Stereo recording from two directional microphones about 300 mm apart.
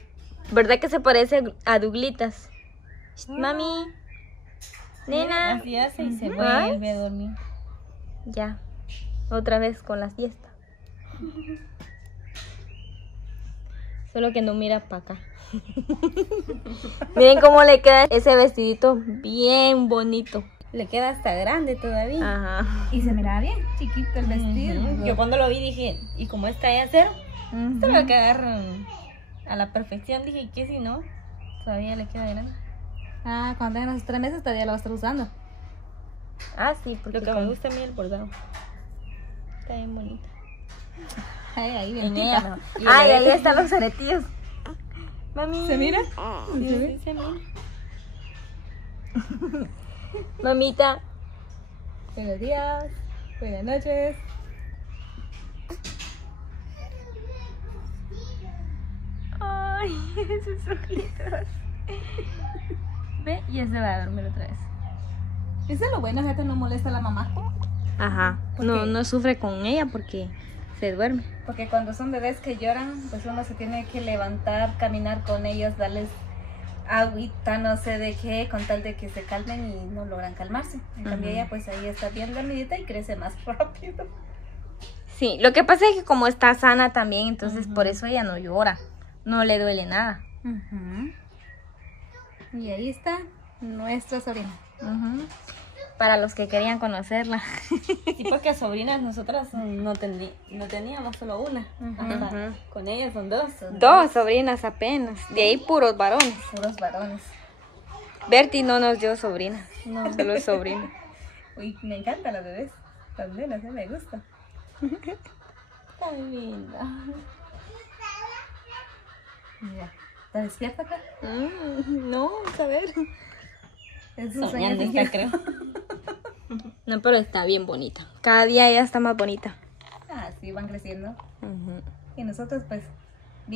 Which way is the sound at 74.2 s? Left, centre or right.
Centre.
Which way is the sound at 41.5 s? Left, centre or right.
Centre.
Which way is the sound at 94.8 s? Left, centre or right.
Centre.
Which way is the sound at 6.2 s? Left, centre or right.
Centre.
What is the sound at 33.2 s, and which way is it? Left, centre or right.
A woman's voice, centre.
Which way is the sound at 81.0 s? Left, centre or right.
Centre.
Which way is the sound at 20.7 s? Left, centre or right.
Centre.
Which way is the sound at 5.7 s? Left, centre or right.
Right.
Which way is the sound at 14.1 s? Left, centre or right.
Left.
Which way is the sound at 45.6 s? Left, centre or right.
Centre.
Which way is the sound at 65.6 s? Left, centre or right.
Centre.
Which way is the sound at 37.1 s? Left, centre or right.
Right.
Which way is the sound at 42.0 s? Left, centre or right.
Centre.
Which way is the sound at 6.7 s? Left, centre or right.
Right.